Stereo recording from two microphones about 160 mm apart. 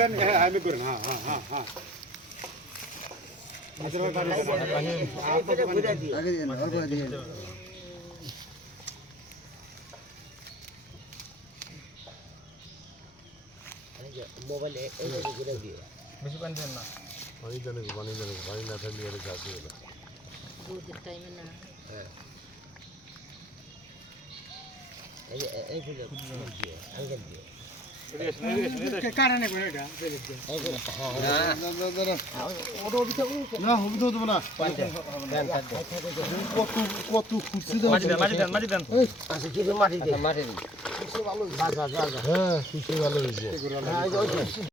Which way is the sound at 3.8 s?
50° right (ahead or behind).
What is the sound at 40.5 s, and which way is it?
Speech, 5° left (ahead or behind).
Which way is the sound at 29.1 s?
90° left.